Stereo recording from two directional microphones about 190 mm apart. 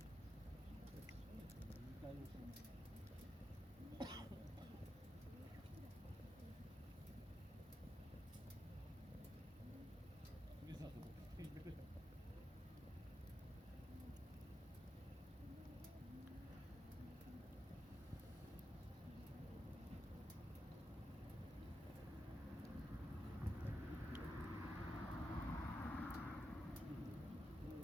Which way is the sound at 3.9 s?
20° right (ahead or behind).